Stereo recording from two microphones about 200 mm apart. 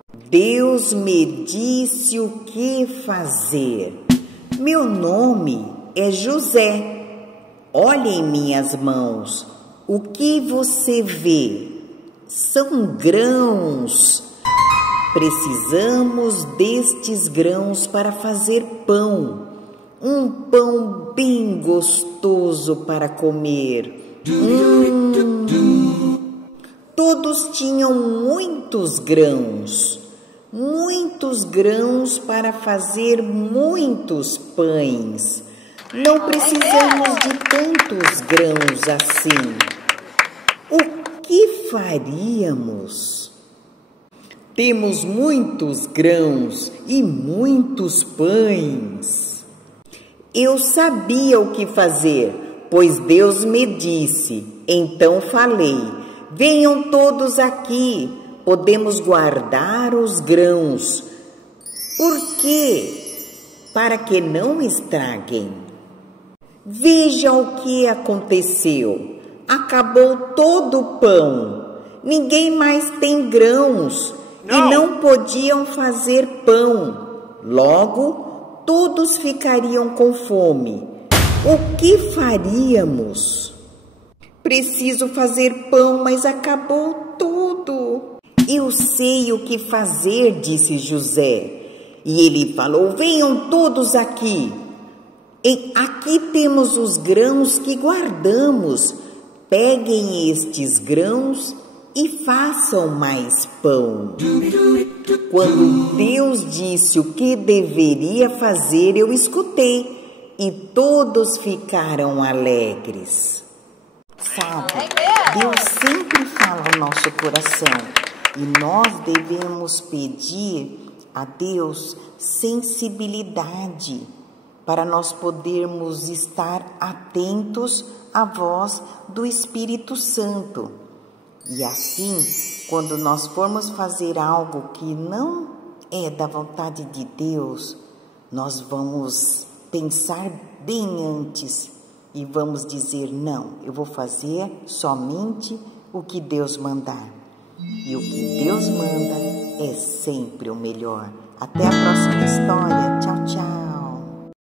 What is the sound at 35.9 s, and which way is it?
Speech, centre (ahead or behind).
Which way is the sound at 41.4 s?
30° left (ahead or behind).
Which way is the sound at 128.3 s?
60° left (ahead or behind).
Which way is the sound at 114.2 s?
Centre (ahead or behind).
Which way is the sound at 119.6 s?
60° left (ahead or behind).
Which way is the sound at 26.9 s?
35° left (ahead or behind).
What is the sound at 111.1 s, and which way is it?
A woman's voice, 35° left (ahead or behind).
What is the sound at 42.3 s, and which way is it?
Mantra, 35° left (ahead or behind).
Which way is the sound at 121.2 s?
30° left (ahead or behind).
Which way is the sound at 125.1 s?
30° left (ahead or behind).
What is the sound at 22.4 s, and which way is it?
Mantra, 35° left (ahead or behind).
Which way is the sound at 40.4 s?
Centre (ahead or behind).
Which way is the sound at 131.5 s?
Centre (ahead or behind).